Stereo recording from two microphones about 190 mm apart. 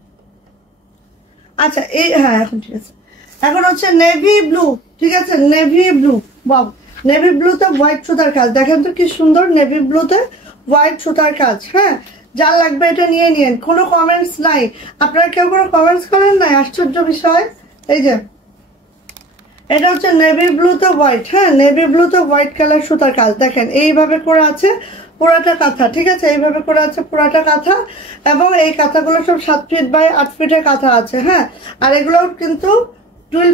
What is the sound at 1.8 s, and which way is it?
Speech, 25° left (ahead or behind).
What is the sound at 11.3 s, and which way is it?
Speech, 25° left (ahead or behind).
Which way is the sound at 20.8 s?
30° left (ahead or behind).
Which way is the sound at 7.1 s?
25° left (ahead or behind).